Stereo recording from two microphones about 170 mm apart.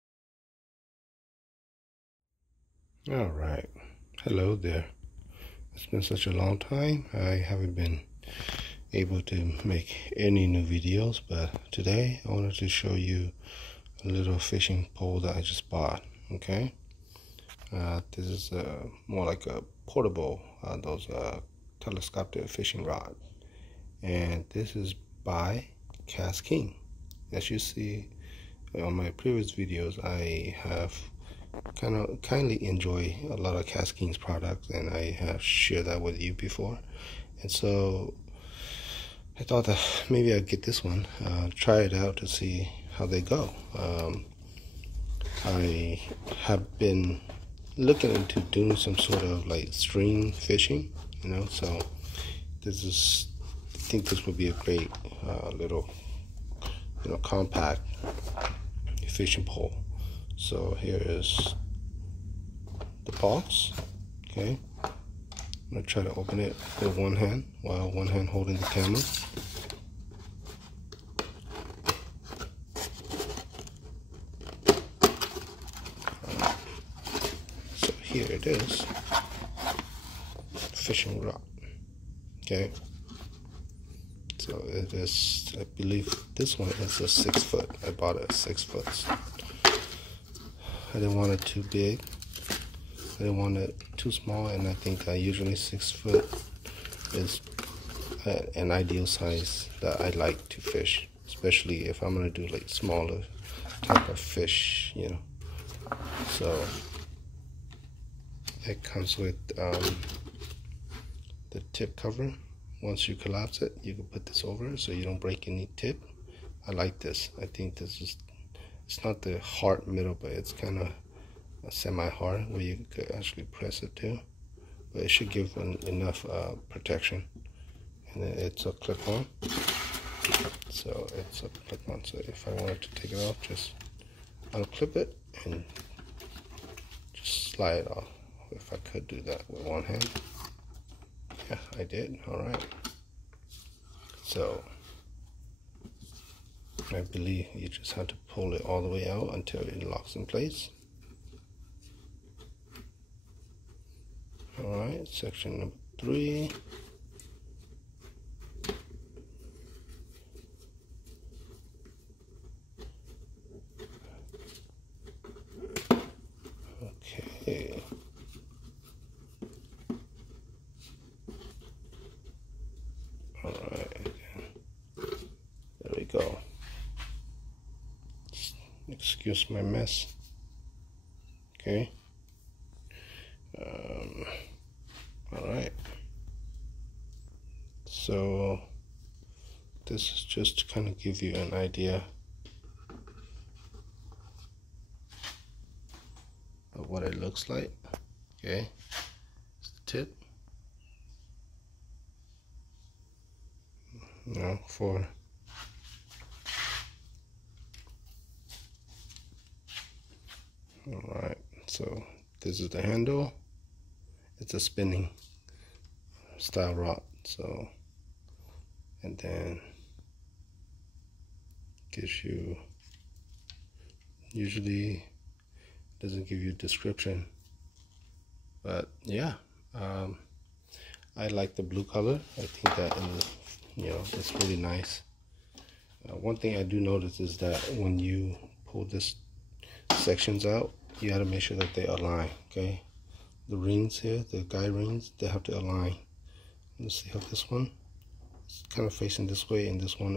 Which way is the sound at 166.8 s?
Centre (ahead or behind).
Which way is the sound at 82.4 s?
5° right (ahead or behind).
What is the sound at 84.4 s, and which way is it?
Speech, centre (ahead or behind).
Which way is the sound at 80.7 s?
5° right (ahead or behind).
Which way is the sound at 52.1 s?
5° right (ahead or behind).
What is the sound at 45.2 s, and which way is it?
Biting, 5° right (ahead or behind).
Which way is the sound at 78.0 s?
5° right (ahead or behind).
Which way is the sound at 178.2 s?
10° right (ahead or behind).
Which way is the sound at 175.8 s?
15° right (ahead or behind).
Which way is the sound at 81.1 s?
5° left (ahead or behind).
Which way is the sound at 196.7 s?
Centre (ahead or behind).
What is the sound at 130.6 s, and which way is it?
Speech, centre (ahead or behind).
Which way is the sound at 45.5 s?
5° right (ahead or behind).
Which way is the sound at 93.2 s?
5° right (ahead or behind).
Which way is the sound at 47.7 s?
5° right (ahead or behind).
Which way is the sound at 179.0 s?
15° right (ahead or behind).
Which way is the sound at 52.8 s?
5° right (ahead or behind).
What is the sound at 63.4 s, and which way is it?
Speech, 15° right (ahead or behind).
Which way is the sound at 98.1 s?
Centre (ahead or behind).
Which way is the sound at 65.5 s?
5° right (ahead or behind).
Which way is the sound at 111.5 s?
Centre (ahead or behind).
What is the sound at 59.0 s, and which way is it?
Speech, centre (ahead or behind).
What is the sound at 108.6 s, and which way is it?
Speech, 5° right (ahead or behind).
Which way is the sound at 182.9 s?
5° right (ahead or behind).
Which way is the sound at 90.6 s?
5° right (ahead or behind).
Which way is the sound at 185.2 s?
5° right (ahead or behind).